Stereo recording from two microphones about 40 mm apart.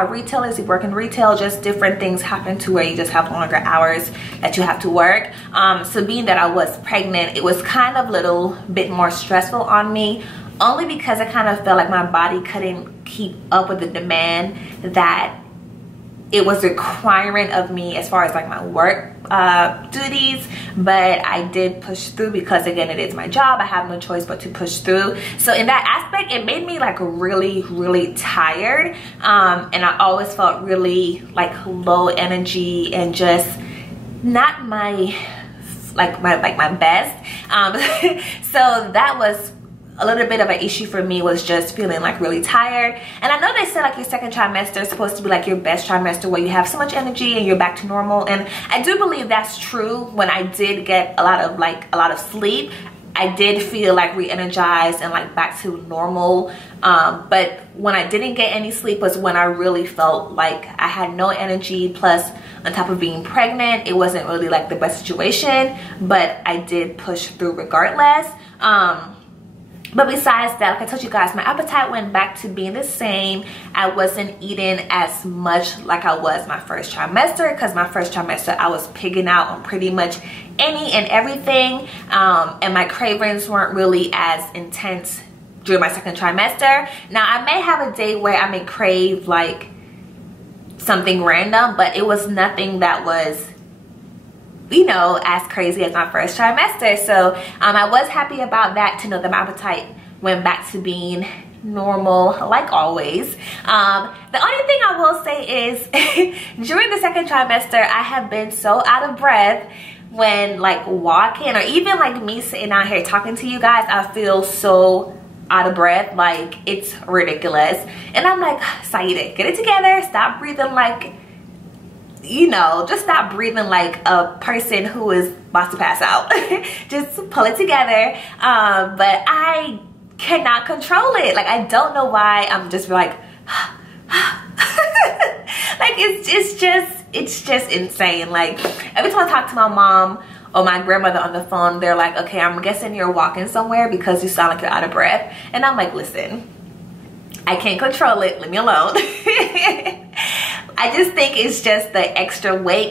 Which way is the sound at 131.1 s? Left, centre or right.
Centre.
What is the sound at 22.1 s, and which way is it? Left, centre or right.
A woman's voice, centre.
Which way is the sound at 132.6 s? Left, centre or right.
Centre.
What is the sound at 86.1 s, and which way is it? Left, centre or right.
A woman's voice, centre.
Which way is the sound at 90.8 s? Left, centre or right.
Centre.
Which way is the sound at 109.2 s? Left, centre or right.
Centre.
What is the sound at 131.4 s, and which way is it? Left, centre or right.
Speech, centre.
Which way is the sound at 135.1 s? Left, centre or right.
Centre.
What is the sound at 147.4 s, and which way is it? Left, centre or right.
A woman's voice, centre.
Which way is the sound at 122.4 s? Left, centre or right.
Left.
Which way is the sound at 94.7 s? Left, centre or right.
Centre.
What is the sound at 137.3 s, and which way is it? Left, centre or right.
Speech, centre.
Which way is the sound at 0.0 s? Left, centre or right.
Centre.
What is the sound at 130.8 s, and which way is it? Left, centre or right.
A woman's voice, centre.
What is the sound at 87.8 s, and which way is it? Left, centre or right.
A woman's voice, centre.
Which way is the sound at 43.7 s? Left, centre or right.
Centre.